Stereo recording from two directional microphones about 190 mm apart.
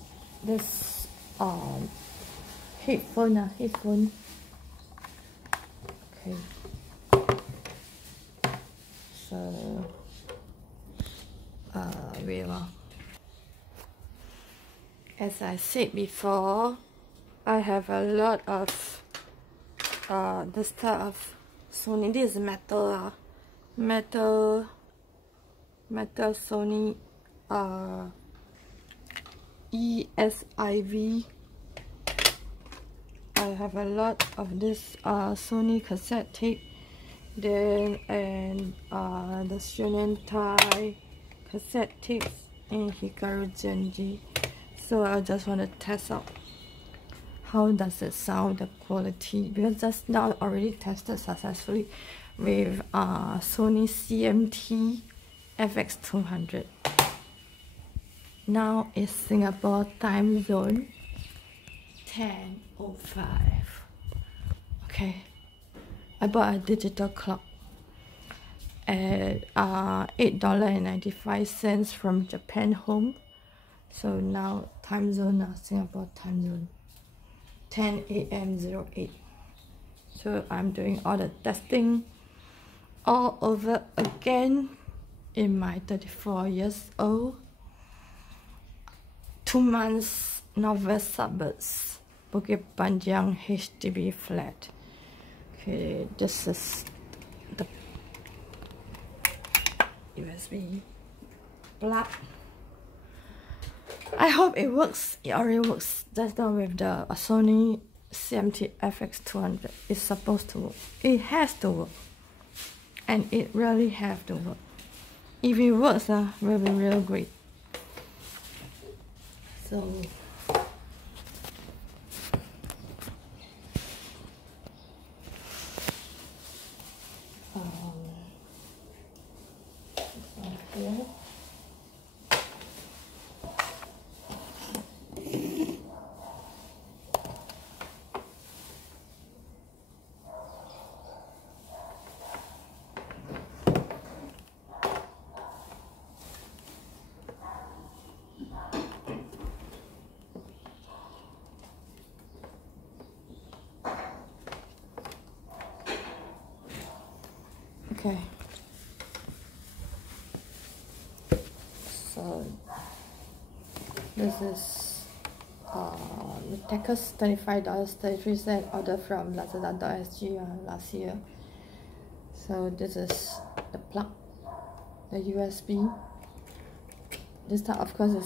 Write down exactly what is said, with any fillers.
this um, headphone, uh, headphone. Okay. So, uh, wait uh. As I said before, I have a lot of uh, this type of Sony. This is metal, uh, metal, metal Sony uh, E S I V. I have a lot of this uh, Sony cassette tape, then and uh, the Shunentai cassette tapes in Hikaru Genji. So I just want to test out how does it sound, the quality, because just now already tested successfully with uh, Sony C M T F X two hundred. Now it's Singapore time zone ten oh five. Okay, I bought a digital clock at uh, eight dollars and ninety-five cents from Japan Home. So now time zone, uh, Singapore time zone, ten A M zero eight. So I'm doing all the testing all over again in my thirty-four years old. Two months Northwest Suburbs, Bukit Panjang H D B flat. Okay, this is the U S B plug. I hope it works. It already works just now with the Sony C M T F X two hundred. It's supposed to work. It has to work. And it really have to work. If it works, uh, it will be real great. So, um, this one here. Okay, so this is uh, Metakus twenty-five dollars and thirty-three cents order from Lazada dot S G uh, last year. So this is the plug, the U S B. This type of course is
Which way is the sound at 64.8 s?
Centre (ahead or behind).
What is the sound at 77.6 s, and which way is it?
A woman's voice, 15° right (ahead or behind).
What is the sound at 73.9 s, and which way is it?
A woman's voice, 10° right (ahead or behind).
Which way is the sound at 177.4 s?
Centre (ahead or behind).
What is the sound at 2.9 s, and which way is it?
Speech, 5° right (ahead or behind).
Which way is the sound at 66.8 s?
5° right (ahead or behind).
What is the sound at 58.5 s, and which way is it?
Speech, centre (ahead or behind).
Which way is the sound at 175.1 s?
5° left (ahead or behind).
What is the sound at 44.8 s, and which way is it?
Speech, 10° right (ahead or behind).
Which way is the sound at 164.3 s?
5° left (ahead or behind).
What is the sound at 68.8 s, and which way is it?
Speech, 5° right (ahead or behind).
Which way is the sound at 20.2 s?
5° right (ahead or behind).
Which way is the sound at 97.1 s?
10° right (ahead or behind).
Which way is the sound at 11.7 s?
Centre (ahead or behind).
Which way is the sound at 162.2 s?
5° left (ahead or behind).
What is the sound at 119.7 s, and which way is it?
Speech, 50° right (ahead or behind).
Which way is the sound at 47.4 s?
10° left (ahead or behind).